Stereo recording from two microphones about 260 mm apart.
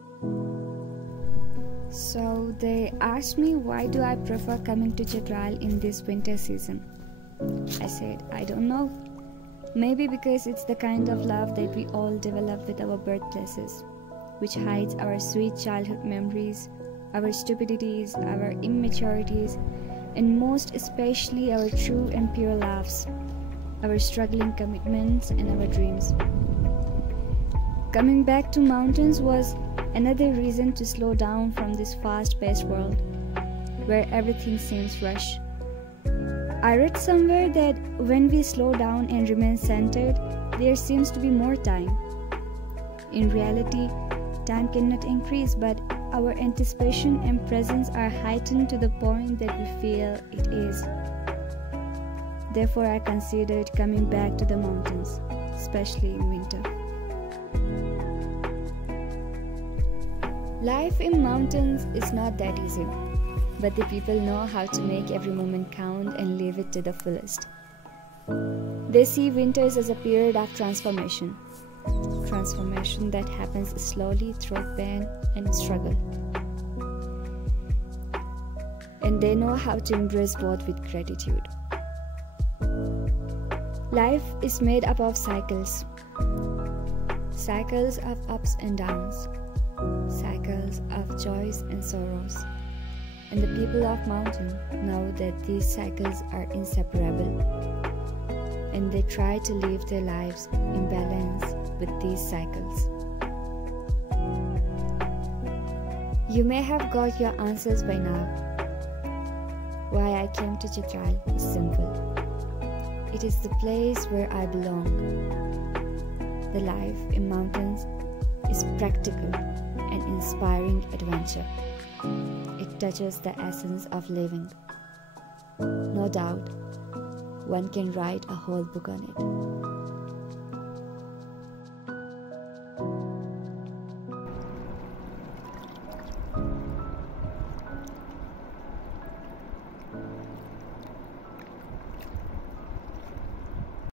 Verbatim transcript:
So they asked me, why do I prefer coming to Chitral in this winter season? I said, I don't know. Maybe because it's the kind of love that we all develop with our birthplaces, which hides our sweet childhood memories, our stupidities, our immaturities, and most especially our true and pure laughs, our struggling commitments and our dreams. Coming back to mountains was another reason to slow down from this fast-paced world, where everything seems rushed. I read somewhere that when we slow down and remain centered, there seems to be more time. In reality, time cannot increase, but our anticipation and presence are heightened to the point that we feel it is. Therefore, I considered coming back to the mountains, especially in winter. Life in mountains is not that easy, but the people know how to make every moment count and live it to the fullest. They see winters as a period of transformation, transformation that happens slowly through pain and struggle. And they know how to embrace both with gratitude. Life is made up of cycles, cycles of ups and downs, cycles of joys and sorrows, and the people of mountain know that these cycles are inseparable, and they try to live their lives in balance with these cycles. You may have got your answers by now. Why I came to Chitral is simple. It is the place where I belong. The life in mountains is practical and inspiring adventure. It touches the essence of living. No doubt, one can write a whole book on it.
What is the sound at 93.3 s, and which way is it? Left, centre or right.
Speech, right.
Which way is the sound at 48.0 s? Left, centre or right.
Right.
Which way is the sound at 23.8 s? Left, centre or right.
Right.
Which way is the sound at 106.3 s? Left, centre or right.
Right.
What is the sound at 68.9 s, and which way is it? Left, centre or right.
Speech, right.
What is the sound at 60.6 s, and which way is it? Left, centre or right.
Speech, right.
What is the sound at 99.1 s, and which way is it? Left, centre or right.
Speech, right.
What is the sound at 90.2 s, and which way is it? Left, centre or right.
Speech, right.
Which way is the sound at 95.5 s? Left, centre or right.
Right.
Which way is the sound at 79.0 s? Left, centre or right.
Right.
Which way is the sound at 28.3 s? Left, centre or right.
Right.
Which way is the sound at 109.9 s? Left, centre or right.
Right.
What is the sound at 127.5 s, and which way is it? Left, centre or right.
Speech, right.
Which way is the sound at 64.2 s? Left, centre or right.
Right.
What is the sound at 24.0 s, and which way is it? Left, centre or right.
Speech, right.